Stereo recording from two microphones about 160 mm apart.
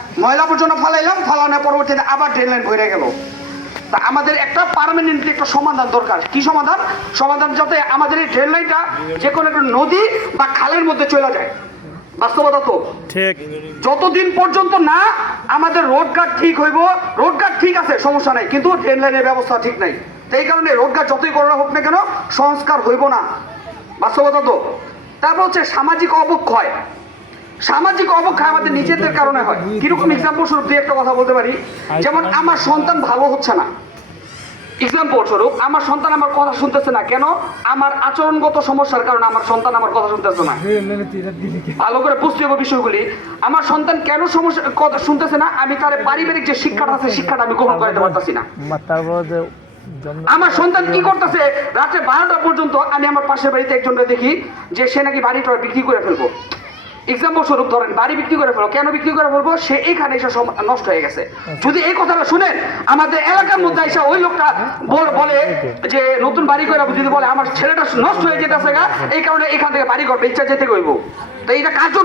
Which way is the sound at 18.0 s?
15° right (ahead or behind).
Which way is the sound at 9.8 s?
15° right (ahead or behind).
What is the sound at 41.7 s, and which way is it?
A man's voice, 35° right (ahead or behind).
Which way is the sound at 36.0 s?
35° right (ahead or behind).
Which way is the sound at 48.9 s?
15° left (ahead or behind).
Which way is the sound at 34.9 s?
35° right (ahead or behind).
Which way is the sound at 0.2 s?
20° right (ahead or behind).